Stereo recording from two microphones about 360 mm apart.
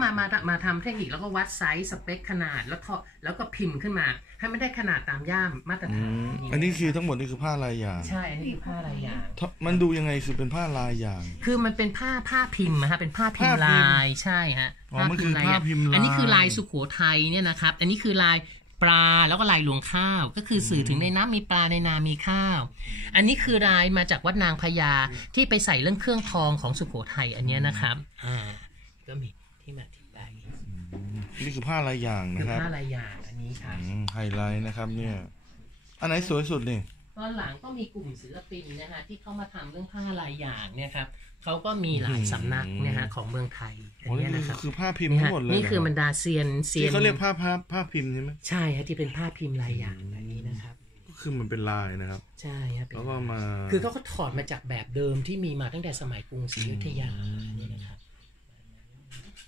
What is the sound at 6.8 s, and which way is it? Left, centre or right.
A woman's voice, centre.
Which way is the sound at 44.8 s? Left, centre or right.
Centre.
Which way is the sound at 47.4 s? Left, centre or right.
Centre.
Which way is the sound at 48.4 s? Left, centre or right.
Centre.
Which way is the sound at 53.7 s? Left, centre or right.
Centre.